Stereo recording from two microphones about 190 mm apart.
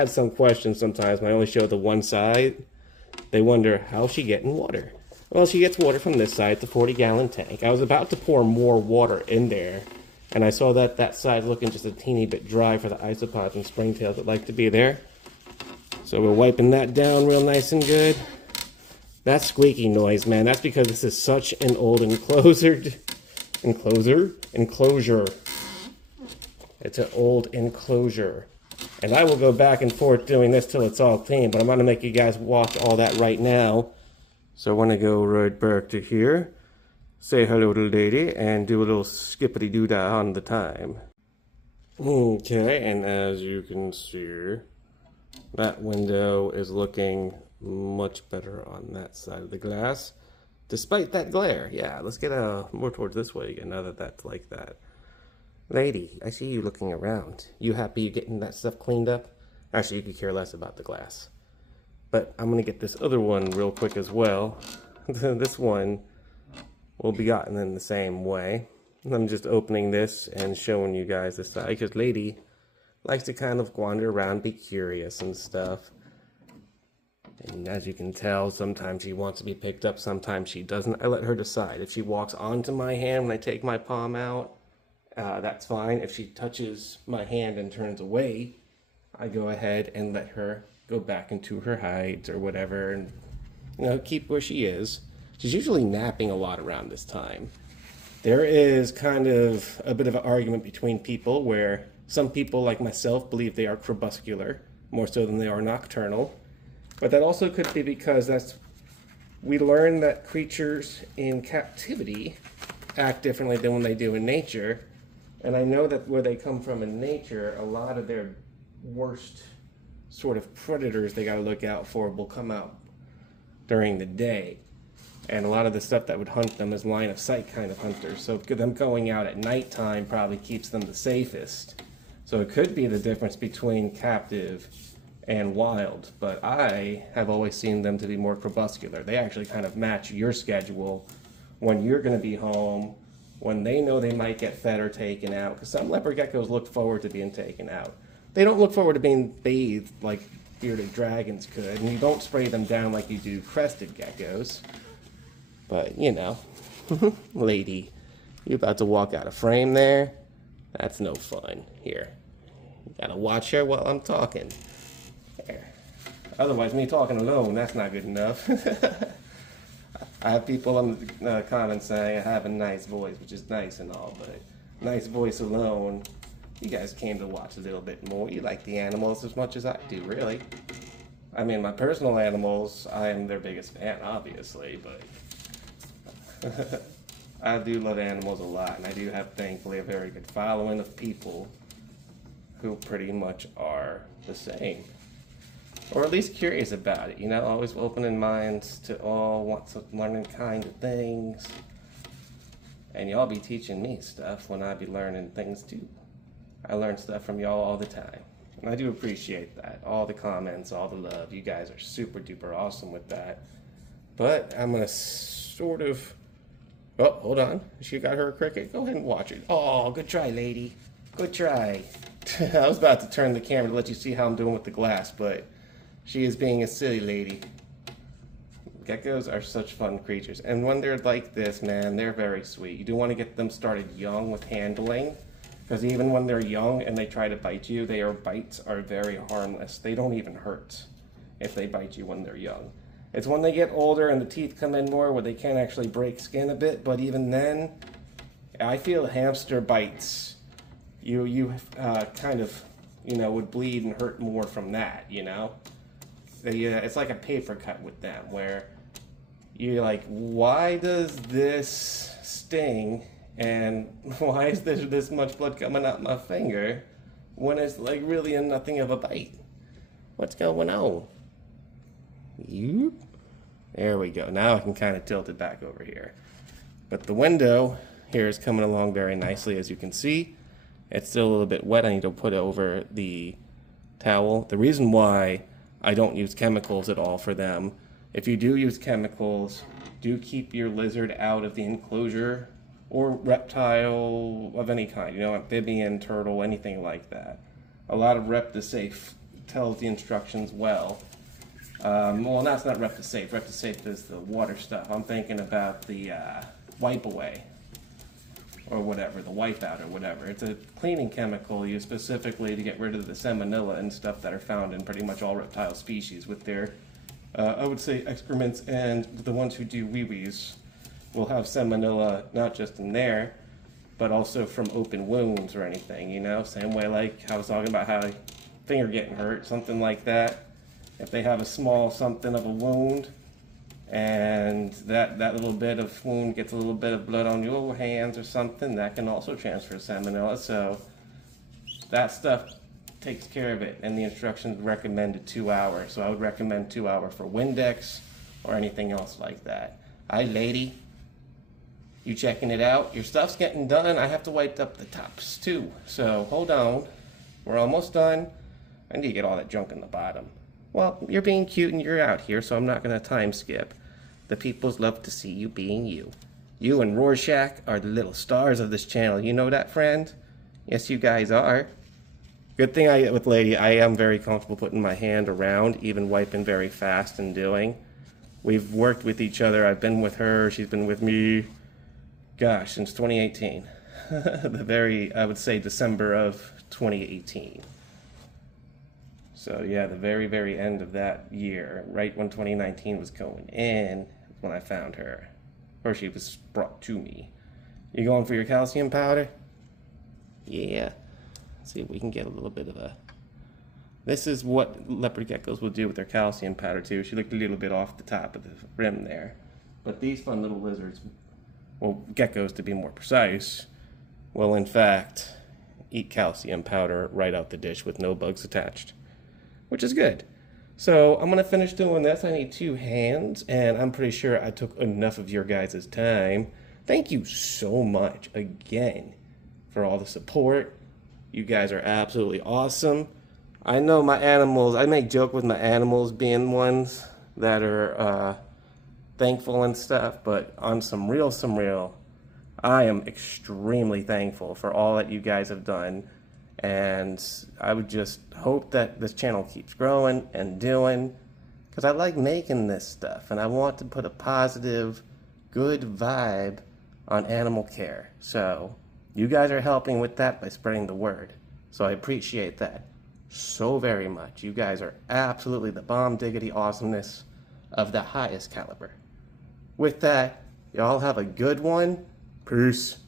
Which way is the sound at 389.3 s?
65° right (ahead or behind).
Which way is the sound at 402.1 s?
35° right (ahead or behind).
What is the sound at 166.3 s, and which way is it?
Speech, 65° right (ahead or behind).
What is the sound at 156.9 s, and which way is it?
Speech, 20° right (ahead or behind).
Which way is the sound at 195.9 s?
60° right (ahead or behind).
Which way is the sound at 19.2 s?
40° left (ahead or behind).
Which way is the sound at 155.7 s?
35° right (ahead or behind).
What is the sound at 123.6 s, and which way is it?
Speech, 45° right (ahead or behind).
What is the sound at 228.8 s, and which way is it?
Speech, 65° right (ahead or behind).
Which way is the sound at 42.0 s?
30° left (ahead or behind).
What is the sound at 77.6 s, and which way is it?
Speech, 10° left (ahead or behind).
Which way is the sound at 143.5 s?
60° right (ahead or behind).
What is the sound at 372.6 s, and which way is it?
Speech, 50° right (ahead or behind).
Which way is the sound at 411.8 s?
55° right (ahead or behind).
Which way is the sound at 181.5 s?
65° right (ahead or behind).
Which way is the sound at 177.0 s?
65° right (ahead or behind).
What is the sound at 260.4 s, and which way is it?
Speech, 60° right (ahead or behind).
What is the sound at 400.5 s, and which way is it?
Speech, 40° right (ahead or behind).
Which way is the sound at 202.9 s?
65° right (ahead or behind).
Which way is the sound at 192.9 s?
60° right (ahead or behind).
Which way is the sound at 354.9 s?
65° right (ahead or behind).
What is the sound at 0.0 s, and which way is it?
Speech, 45° left (ahead or behind).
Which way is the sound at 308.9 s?
65° right (ahead or behind).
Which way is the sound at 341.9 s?
65° right (ahead or behind).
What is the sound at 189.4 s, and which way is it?
Speech, 70° right (ahead or behind).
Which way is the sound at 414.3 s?
40° right (ahead or behind).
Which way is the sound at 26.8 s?
50° left (ahead or behind).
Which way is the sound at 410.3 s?
70° right (ahead or behind).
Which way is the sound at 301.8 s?
65° right (ahead or behind).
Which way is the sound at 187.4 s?
70° right (ahead or behind).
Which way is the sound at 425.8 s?
60° right (ahead or behind).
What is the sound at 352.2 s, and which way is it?
Speech, 65° right (ahead or behind).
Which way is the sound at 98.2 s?
45° right (ahead or behind).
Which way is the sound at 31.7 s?
45° left (ahead or behind).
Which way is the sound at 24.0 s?
40° left (ahead or behind).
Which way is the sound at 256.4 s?
65° right (ahead or behind).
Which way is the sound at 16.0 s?
35° left (ahead or behind).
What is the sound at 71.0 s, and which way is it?
Speech, 10° left (ahead or behind).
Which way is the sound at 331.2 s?
65° right (ahead or behind).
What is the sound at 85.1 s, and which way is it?
Speech, 15° right (ahead or behind).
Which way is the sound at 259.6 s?
65° right (ahead or behind).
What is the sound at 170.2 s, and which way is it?
Speech, 65° right (ahead or behind).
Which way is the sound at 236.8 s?
65° right (ahead or behind).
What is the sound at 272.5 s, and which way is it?
Speech, 35° right (ahead or behind).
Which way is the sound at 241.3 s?
70° right (ahead or behind).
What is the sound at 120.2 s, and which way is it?
Speech, 55° right (ahead or behind).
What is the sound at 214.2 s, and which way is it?
Speech, 60° right (ahead or behind).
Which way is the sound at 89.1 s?
60° right (ahead or behind).